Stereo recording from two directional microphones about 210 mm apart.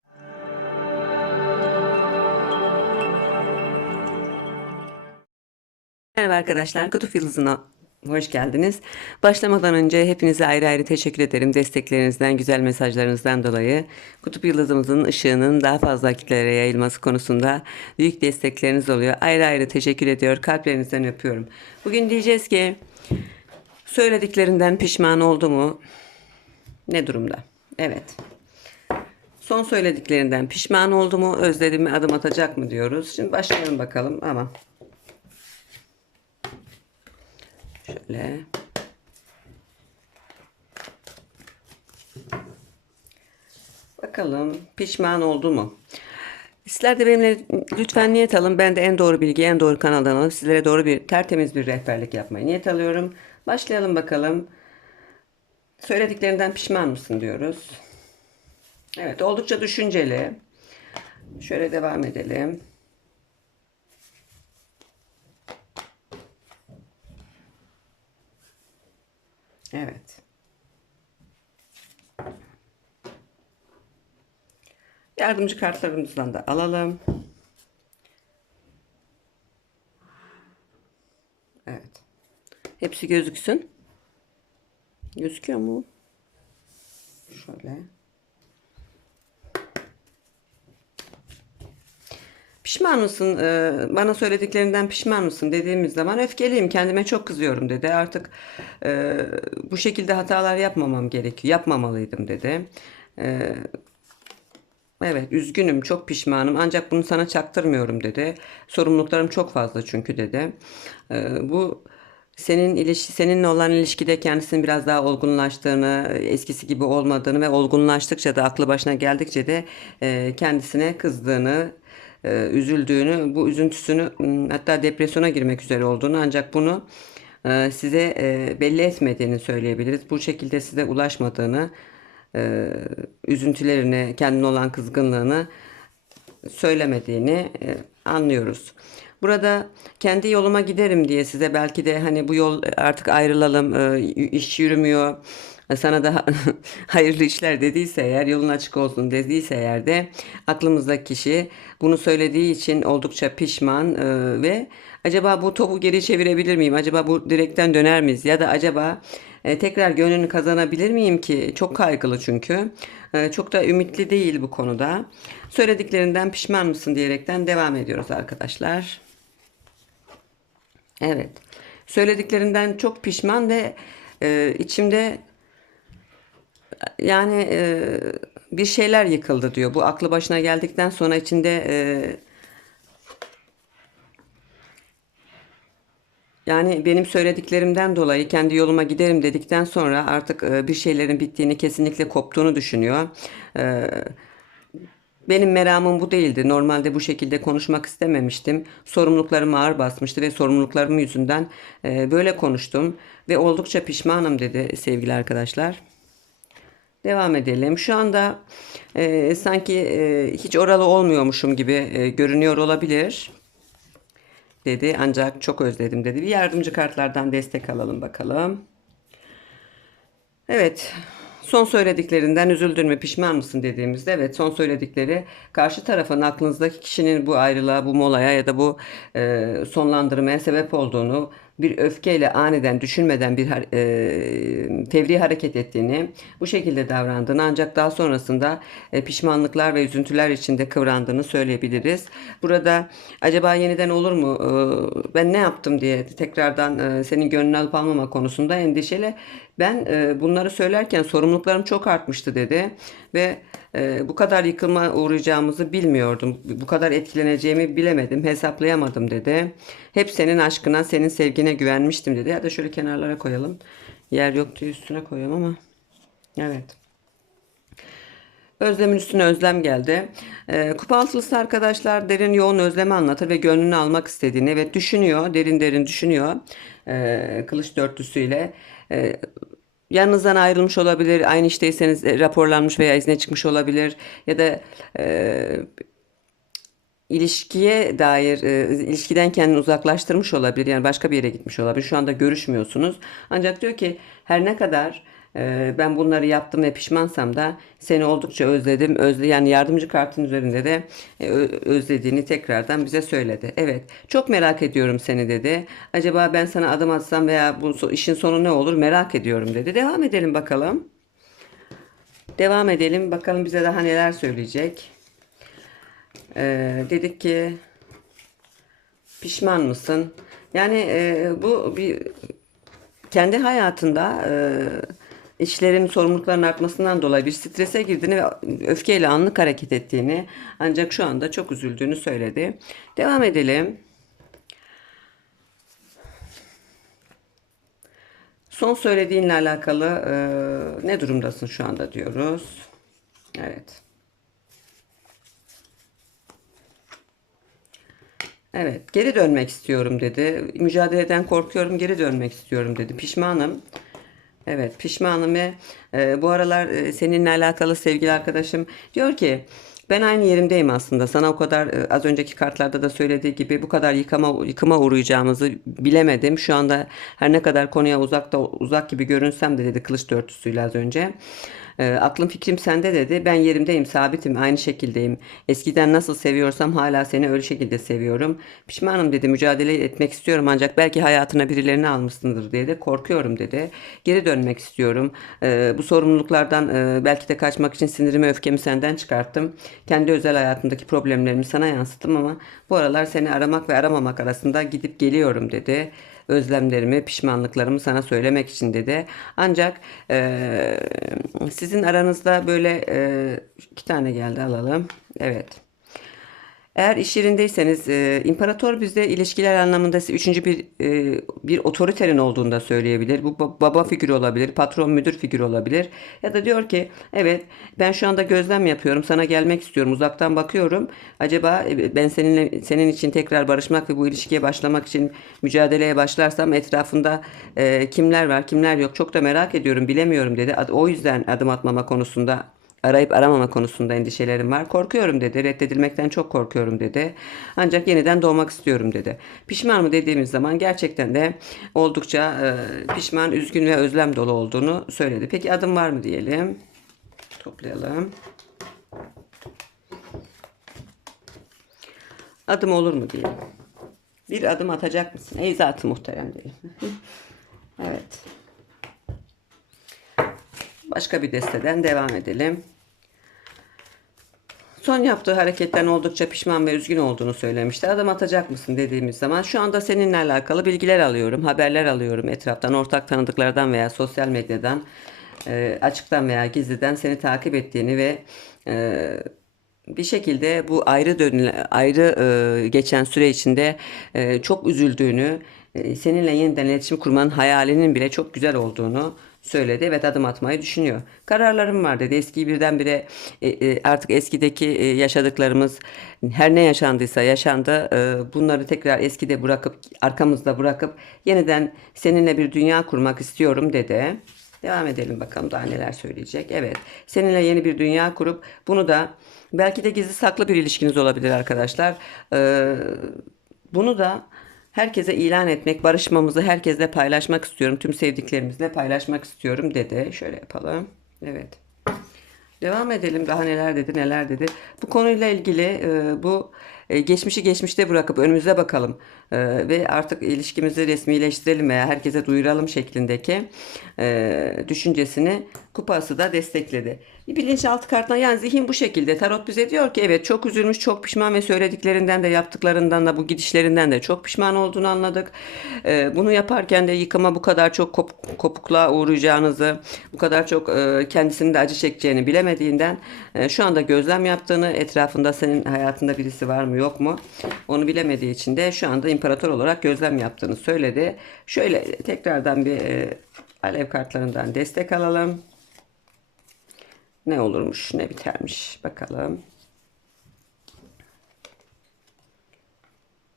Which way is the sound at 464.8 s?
45° left (ahead or behind).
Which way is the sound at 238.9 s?
45° left (ahead or behind).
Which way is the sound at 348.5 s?
40° left (ahead or behind).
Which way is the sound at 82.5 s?
45° left (ahead or behind).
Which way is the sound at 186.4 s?
40° left (ahead or behind).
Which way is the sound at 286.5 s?
40° left (ahead or behind).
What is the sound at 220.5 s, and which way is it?
Speech, 45° left (ahead or behind).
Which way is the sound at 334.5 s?
45° left (ahead or behind).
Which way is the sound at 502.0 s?
40° left (ahead or behind).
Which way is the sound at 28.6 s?
45° left (ahead or behind).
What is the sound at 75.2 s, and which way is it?
Speech, 40° left (ahead or behind).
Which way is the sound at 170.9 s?
40° left (ahead or behind).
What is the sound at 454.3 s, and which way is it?
Speech, 35° left (ahead or behind).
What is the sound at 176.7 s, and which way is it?
Speech, 45° left (ahead or behind).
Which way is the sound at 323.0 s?
40° left (ahead or behind).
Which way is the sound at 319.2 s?
40° left (ahead or behind).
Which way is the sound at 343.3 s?
40° left (ahead or behind).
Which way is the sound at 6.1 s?
50° left (ahead or behind).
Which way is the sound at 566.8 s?
40° left (ahead or behind).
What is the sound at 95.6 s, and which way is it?
Speech, 45° left (ahead or behind).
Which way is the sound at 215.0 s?
45° left (ahead or behind).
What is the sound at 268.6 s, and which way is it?
Speech, 40° left (ahead or behind).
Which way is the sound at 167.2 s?
45° left (ahead or behind).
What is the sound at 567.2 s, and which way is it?
Speech, 40° left (ahead or behind).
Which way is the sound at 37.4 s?
50° left (ahead or behind).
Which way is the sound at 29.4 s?
45° left (ahead or behind).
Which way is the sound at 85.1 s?
40° left (ahead or behind).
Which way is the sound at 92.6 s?
45° left (ahead or behind).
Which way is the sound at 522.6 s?
45° left (ahead or behind).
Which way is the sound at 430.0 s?
40° left (ahead or behind).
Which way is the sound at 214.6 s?
45° left (ahead or behind).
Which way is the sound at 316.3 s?
45° left (ahead or behind).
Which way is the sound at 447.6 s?
50° left (ahead or behind).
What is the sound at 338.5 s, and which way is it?
Speech, 45° left (ahead or behind).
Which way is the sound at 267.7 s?
40° left (ahead or behind).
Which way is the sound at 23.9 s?
45° left (ahead or behind).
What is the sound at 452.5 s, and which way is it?
Speech, 45° left (ahead or behind).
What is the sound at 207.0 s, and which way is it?
Speech, 40° left (ahead or behind).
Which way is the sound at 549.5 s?
45° left (ahead or behind).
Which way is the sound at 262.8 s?
45° left (ahead or behind).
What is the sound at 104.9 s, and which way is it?
Speech, 45° left (ahead or behind).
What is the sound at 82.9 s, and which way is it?
Speech, 40° left (ahead or behind).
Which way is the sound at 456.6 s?
15° left (ahead or behind).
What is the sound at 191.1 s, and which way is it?
Speech, 45° left (ahead or behind).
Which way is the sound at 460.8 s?
45° left (ahead or behind).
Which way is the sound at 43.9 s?
45° left (ahead or behind).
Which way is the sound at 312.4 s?
40° left (ahead or behind).